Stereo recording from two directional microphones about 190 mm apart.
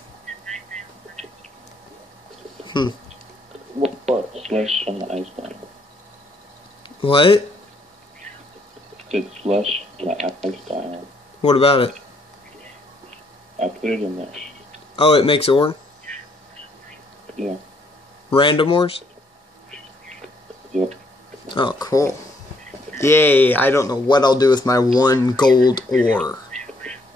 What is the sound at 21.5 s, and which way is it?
Speech, 25° left (ahead or behind).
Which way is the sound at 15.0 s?
30° left (ahead or behind).